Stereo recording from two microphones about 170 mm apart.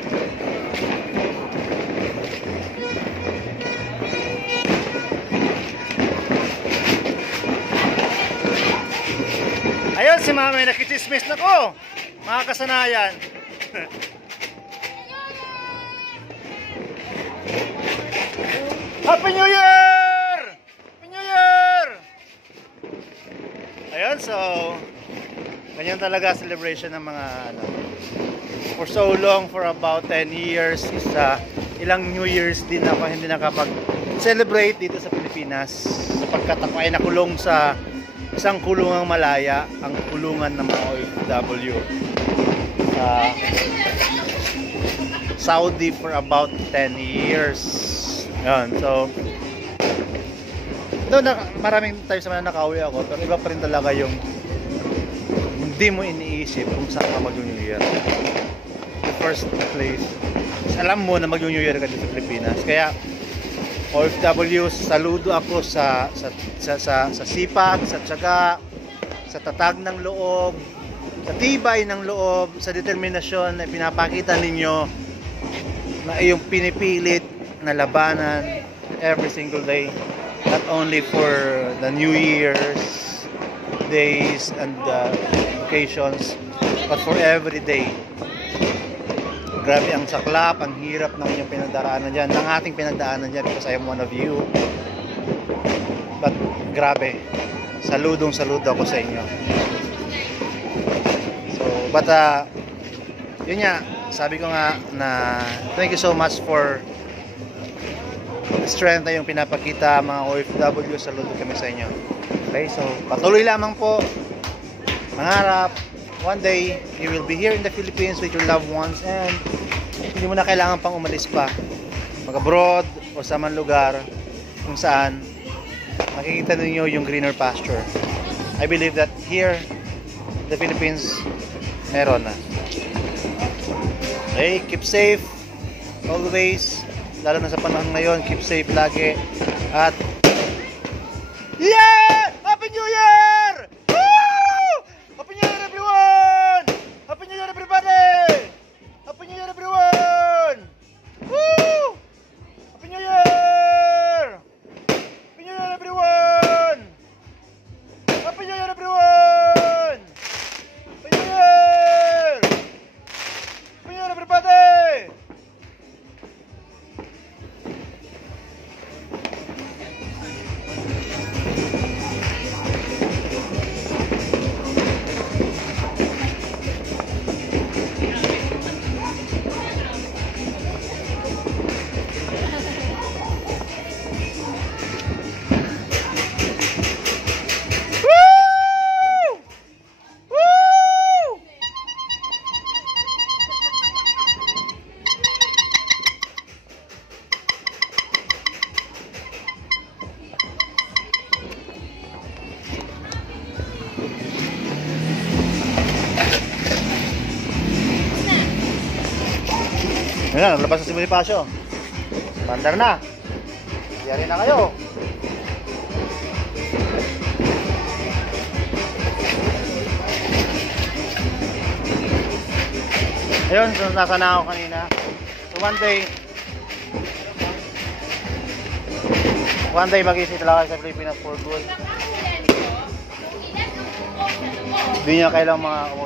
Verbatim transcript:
Ayun si Mami, nakichismis na ko. Mga kasanayan. Happy New Year! Happy New Year! Ayun, so ganyan talaga celebration ng mga ano, for so long, for about ten years, isa ilang New Years din ako hindi nakapag-celebrate dito sa Pilipinas sapagkat ako ay nakulong sa isang kulungang malaya, ang kulungan ng mga O F W sa Saudi for about ten years. Yan, so doon na, maraming times naman na nakauwi ako, pero iba pa rin talaga yung hindi mo iniisip kung saan ka mag-New Year. The first place, alam mo na mag-New Year ka dito sa Pilipinas. Kaya O F W, saludo ako sa sa sa, sa, sa sipag, sa tiyaga, sa tatag ng loob, sa tibay ng loob, sa determinasyon na pinapakita ninyo na iyong pinipilit na labanan every single day, not only for the New Year's days and uh, occasions, but for every day. Grabe ang saklap, ang hirap ng inyong pinagdaraanan dyan, ng ating pinagdaanan dyan, because I am one of you. But grabe, saludong saludo ako sa inyo. So, but uh, yun nga, sabi ko nga na thank you so much for strength na yung pinapakita mga O F W. Saludo kami sa inyo. Okay, so patuloy lamang po mangarap. One day you will be here in the Philippines with your loved ones and hindi mo na kailangan pang umalis pa mag-abroad o sa man lugar kung saan makikita ninyo yung greener pasture. I believe that here the Philippines meron na. Okay, keep safe always, lalo na sa panahon ngayon. Keep safe lagi at yeah! Happy New Year! Woo! Happy New Year everyone! Happy New Year everybody! Happy New Year everyone! Woo! Happy New Year! Happy New Year everyone! Happy New Year everyone! Happy New Year! Happy New Year everybody! Ayan, naglabas na si Bonifacio. Bandar na. Yari na kayo. Ayun, so nasa na ako kanina. So one day One day mag-isip talaga sa Pilipinas for good. Hindi niya kailang mga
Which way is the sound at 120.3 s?
5° right (ahead or behind).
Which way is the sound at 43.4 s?
55° left (ahead or behind).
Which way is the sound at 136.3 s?
5° left (ahead or behind).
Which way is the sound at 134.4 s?
5° left (ahead or behind).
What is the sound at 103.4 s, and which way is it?
Speech, centre (ahead or behind).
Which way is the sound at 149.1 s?
5° right (ahead or behind).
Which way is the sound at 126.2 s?
5° right (ahead or behind).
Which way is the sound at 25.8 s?
10° right (ahead or behind).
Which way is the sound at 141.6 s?
5° right (ahead or behind).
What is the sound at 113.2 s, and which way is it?
Speech, centre (ahead or behind).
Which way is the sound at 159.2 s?
10° left (ahead or behind).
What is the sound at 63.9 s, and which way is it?
Speech, centre (ahead or behind).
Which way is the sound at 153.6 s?
10° left (ahead or behind).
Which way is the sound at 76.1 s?
Centre (ahead or behind).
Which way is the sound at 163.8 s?
10° left (ahead or behind).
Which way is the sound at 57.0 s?
15° left (ahead or behind).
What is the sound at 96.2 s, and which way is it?
Speech, centre (ahead or behind).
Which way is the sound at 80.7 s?
Centre (ahead or behind).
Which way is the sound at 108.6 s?
5° right (ahead or behind).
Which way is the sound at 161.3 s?
10° left (ahead or behind).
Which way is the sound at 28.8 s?
Centre (ahead or behind).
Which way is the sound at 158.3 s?
10° left (ahead or behind).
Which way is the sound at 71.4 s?
Centre (ahead or behind).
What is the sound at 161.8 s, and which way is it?
Crowd, 10° left (ahead or behind).